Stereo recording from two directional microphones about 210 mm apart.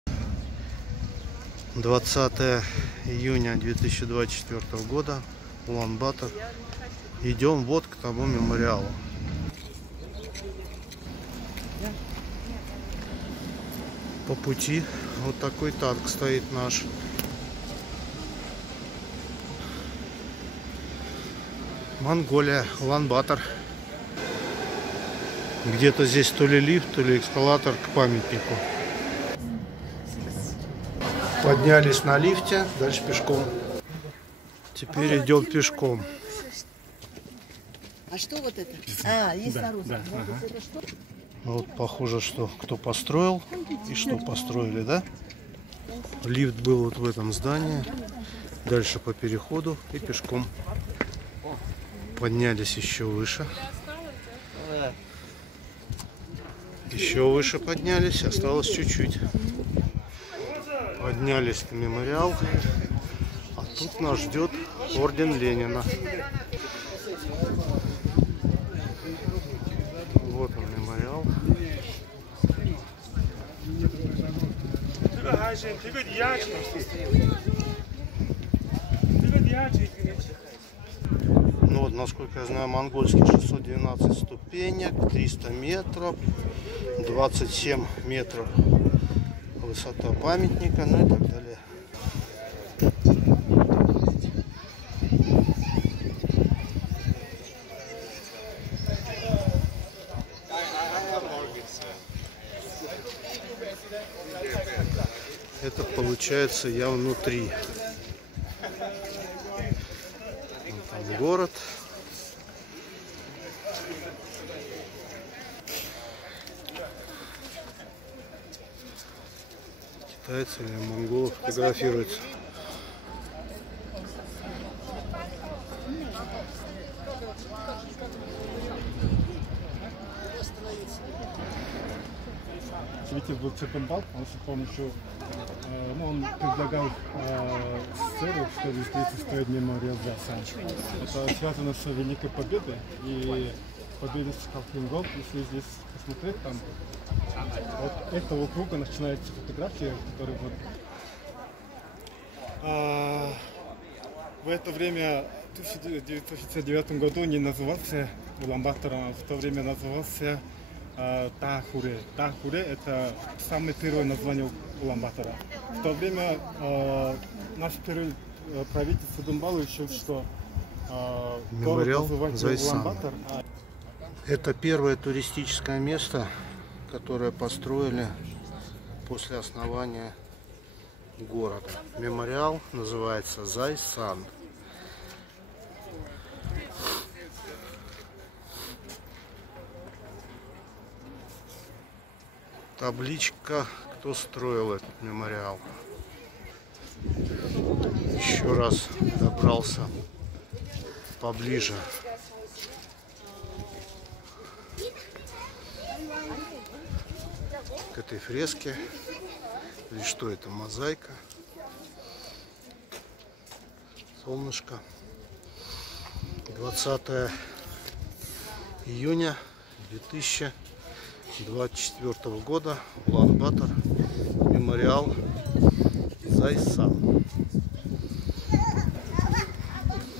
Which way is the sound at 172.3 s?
Centre (ahead or behind).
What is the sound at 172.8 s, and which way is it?
Speech, 20° right (ahead or behind).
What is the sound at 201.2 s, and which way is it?
Speech, centre (ahead or behind).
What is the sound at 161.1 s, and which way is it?
Speech, 50° right (ahead or behind).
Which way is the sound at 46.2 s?
Centre (ahead or behind).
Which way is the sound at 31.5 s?
Centre (ahead or behind).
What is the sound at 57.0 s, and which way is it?
Speech, centre (ahead or behind).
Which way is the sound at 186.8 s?
10° right (ahead or behind).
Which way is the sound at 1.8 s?
Centre (ahead or behind).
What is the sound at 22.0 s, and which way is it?
Speech, centre (ahead or behind).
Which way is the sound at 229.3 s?
35° right (ahead or behind).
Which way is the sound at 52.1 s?
Centre (ahead or behind).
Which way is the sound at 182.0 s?
5° right (ahead or behind).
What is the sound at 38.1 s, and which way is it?
Speech, 40° left (ahead or behind).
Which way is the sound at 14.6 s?
Centre (ahead or behind).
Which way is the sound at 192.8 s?
5° left (ahead or behind).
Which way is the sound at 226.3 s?
Centre (ahead or behind).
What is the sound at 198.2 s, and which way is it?
Speech, 5° left (ahead or behind).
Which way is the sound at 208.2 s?
Centre (ahead or behind).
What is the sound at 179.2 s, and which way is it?
Speech, 5° right (ahead or behind).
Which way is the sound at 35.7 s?
10° right (ahead or behind).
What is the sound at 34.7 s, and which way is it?
Speech, centre (ahead or behind).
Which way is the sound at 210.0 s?
Centre (ahead or behind).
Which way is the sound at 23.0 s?
Centre (ahead or behind).